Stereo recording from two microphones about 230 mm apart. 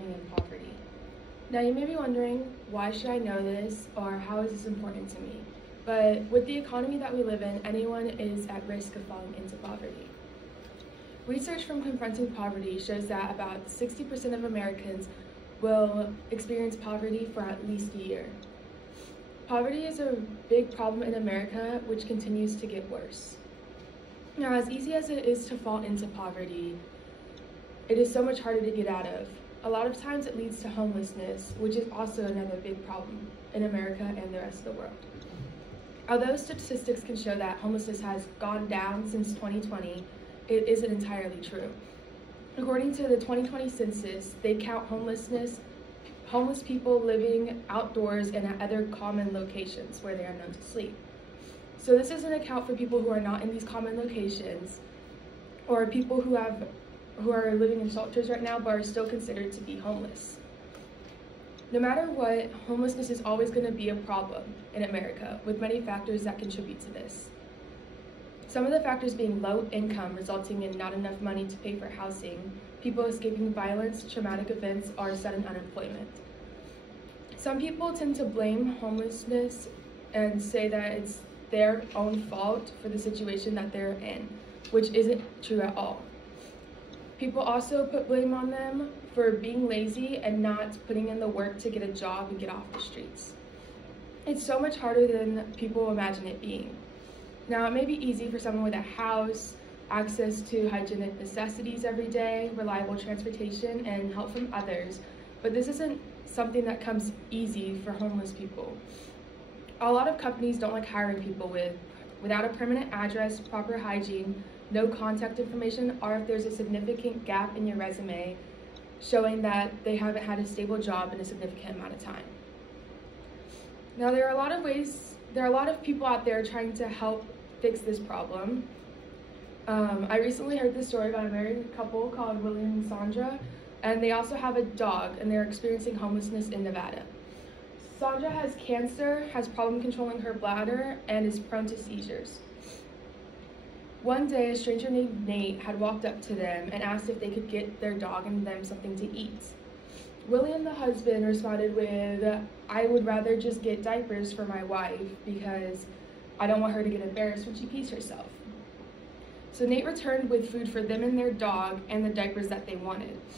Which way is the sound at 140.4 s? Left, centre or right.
Centre.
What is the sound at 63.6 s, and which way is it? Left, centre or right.
A woman's voice, centre.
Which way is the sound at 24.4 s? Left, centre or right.
Centre.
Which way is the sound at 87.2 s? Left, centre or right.
Centre.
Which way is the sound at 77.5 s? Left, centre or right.
Centre.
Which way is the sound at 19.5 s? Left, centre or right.
Centre.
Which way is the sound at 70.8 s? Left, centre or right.
Centre.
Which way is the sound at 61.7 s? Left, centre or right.
Centre.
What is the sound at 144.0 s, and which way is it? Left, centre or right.
A woman's voice, centre.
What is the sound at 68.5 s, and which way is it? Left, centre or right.
A woman's voice, centre.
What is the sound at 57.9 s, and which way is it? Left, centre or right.
A woman's voice, centre.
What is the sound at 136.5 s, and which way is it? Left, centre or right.
A woman's voice, centre.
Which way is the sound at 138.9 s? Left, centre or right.
Centre.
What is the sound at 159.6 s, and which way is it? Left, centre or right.
A woman's voice, centre.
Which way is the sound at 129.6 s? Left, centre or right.
Centre.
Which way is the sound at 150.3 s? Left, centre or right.
Centre.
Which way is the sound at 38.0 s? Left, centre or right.
Centre.